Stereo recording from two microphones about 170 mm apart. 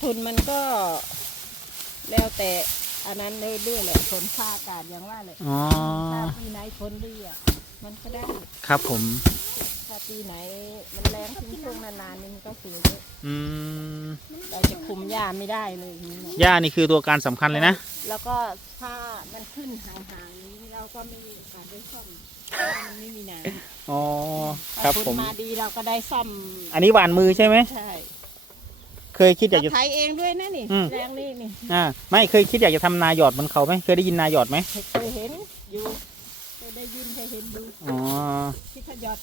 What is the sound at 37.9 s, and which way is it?
Speech, 10° right (ahead or behind).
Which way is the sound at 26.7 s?
10° right (ahead or behind).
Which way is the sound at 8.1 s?
35° left (ahead or behind).